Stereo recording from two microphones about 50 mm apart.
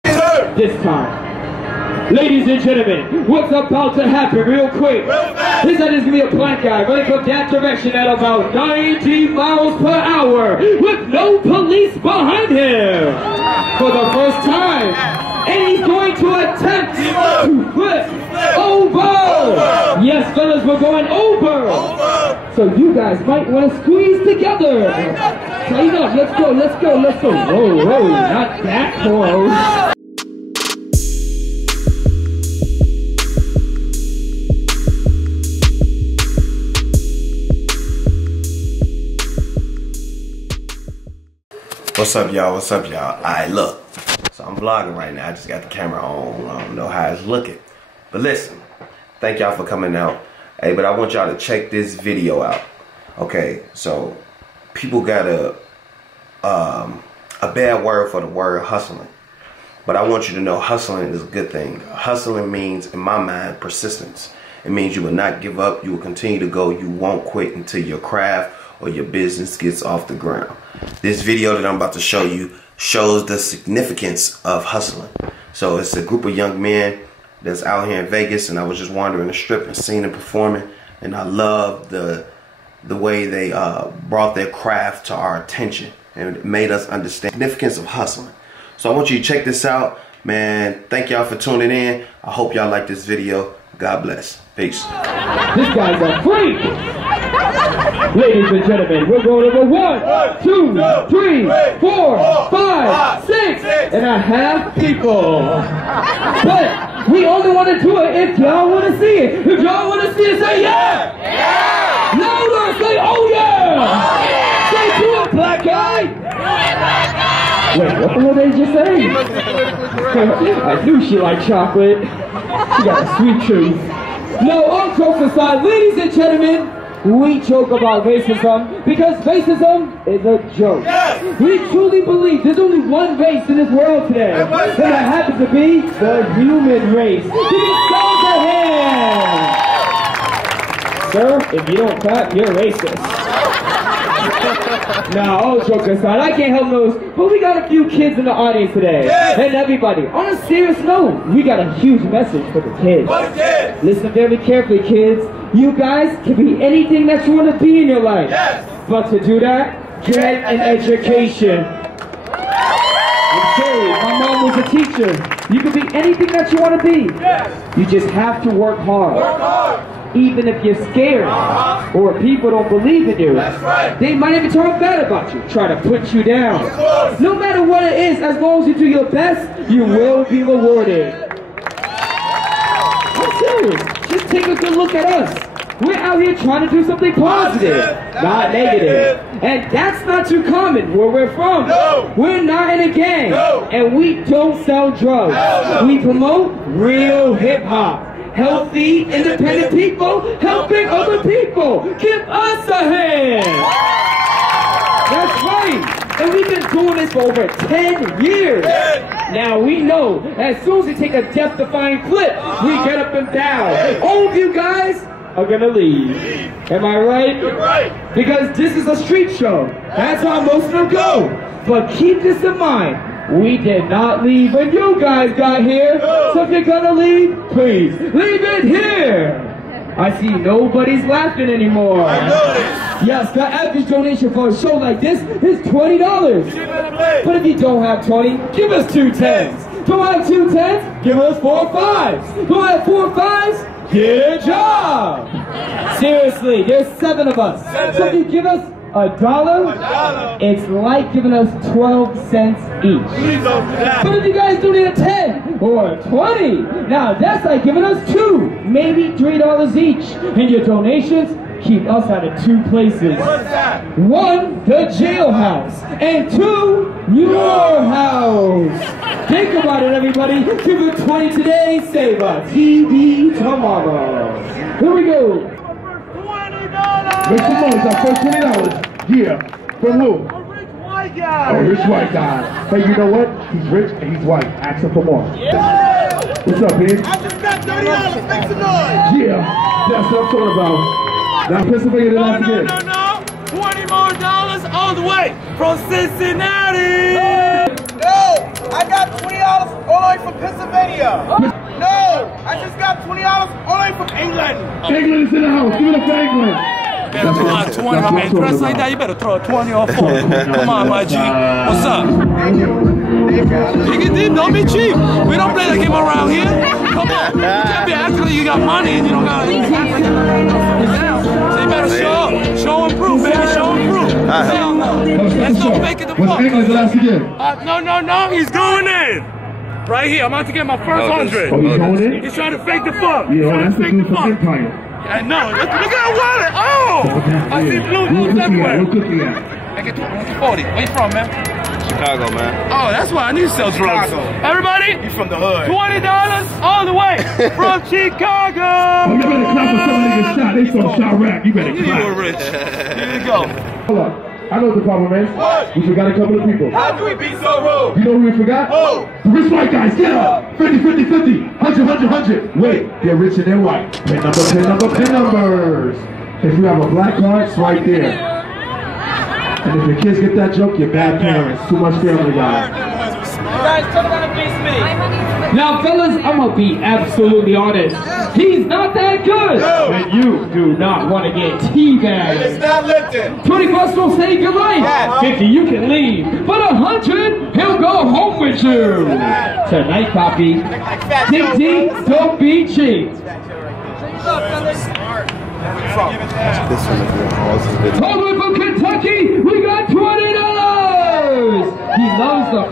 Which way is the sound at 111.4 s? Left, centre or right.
Centre.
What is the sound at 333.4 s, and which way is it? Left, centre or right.
Speech, left.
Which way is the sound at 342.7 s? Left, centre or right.
Left.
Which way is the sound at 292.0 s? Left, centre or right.
Left.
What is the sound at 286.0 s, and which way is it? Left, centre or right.
Speech, centre.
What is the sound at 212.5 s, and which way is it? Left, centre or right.
A man's voice, right.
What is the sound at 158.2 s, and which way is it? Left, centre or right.
A man's voice, right.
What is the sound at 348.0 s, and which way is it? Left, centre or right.
Speech, left.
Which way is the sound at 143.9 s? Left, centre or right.
Centre.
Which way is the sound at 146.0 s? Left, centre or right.
Centre.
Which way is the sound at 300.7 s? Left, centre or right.
Centre.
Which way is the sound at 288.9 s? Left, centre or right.
Right.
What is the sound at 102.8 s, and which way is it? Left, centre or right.
A man's voice, centre.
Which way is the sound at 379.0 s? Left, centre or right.
Left.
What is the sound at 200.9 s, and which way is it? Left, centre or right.
A man's voice, centre.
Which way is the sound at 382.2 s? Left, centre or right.
Centre.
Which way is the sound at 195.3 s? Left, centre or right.
Right.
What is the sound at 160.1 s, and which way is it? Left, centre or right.
A man's voice, centre.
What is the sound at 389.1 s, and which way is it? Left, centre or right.
Speech, centre.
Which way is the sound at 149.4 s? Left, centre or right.
Centre.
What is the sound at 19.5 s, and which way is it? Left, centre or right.
Speech, centre.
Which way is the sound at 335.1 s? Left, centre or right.
Centre.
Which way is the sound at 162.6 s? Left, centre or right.
Centre.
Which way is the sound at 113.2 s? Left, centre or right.
Centre.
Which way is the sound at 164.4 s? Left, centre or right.
Right.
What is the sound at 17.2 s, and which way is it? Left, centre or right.
Speech, centre.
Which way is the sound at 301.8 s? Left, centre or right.
Left.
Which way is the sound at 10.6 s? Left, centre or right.
Centre.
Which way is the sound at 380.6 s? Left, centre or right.
Centre.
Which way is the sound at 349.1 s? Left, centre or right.
Left.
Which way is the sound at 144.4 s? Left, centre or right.
Left.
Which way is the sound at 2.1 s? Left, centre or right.
Centre.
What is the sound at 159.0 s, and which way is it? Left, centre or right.
A man's voice, centre.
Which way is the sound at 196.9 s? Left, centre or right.
Centre.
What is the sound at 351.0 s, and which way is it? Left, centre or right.
Speech, centre.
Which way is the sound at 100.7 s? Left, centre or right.
Right.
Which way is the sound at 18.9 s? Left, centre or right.
Centre.